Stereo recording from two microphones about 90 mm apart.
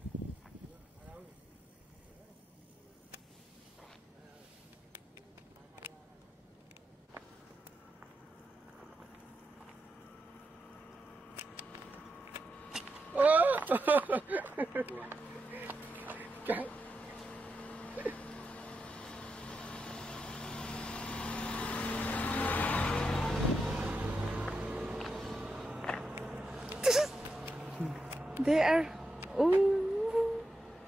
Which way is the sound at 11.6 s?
15° left (ahead or behind).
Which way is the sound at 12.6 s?
10° right (ahead or behind).